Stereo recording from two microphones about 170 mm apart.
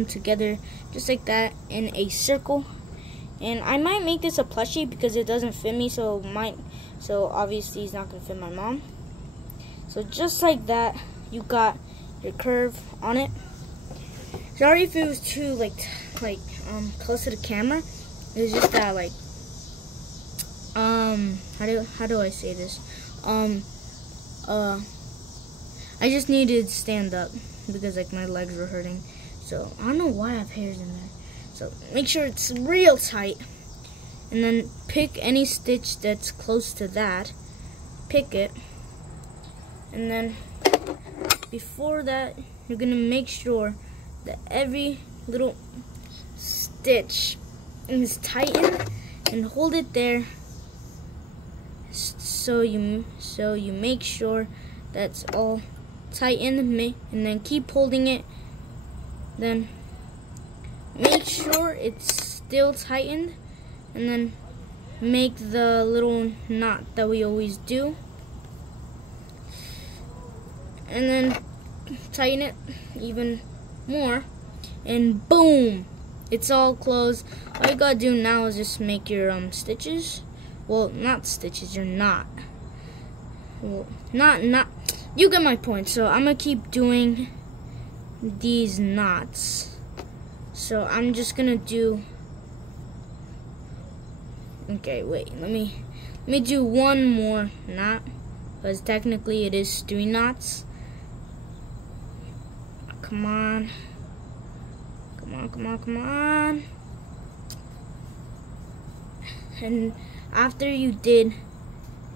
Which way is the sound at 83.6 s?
60° right (ahead or behind).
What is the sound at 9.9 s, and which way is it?
Speech, 35° right (ahead or behind).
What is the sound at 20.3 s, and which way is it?
Speech, 75° right (ahead or behind).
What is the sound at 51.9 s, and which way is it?
Speech, 75° right (ahead or behind).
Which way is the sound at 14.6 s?
60° right (ahead or behind).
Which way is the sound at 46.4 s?
65° right (ahead or behind).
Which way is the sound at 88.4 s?
75° right (ahead or behind).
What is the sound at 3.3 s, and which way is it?
A woman's voice, 35° right (ahead or behind).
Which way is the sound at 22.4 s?
65° right (ahead or behind).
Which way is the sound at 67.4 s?
70° right (ahead or behind).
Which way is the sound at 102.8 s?
65° right (ahead or behind).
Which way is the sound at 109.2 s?
55° right (ahead or behind).